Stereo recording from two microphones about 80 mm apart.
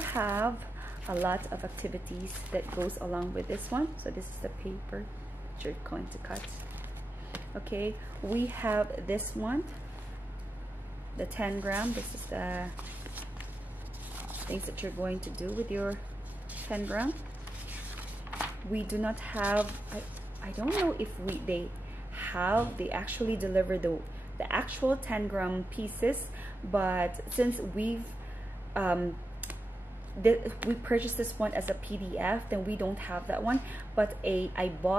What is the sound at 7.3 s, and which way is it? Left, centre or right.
Speech, right.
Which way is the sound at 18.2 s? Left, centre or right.
Centre.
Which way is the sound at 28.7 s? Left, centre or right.
Right.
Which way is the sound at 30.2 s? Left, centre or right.
Right.